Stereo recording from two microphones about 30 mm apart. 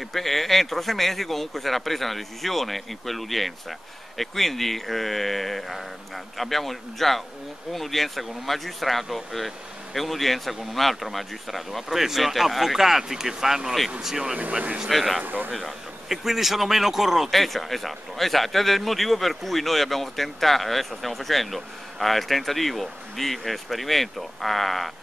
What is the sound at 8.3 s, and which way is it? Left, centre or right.
Speech, centre.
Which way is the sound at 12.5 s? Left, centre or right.
Centre.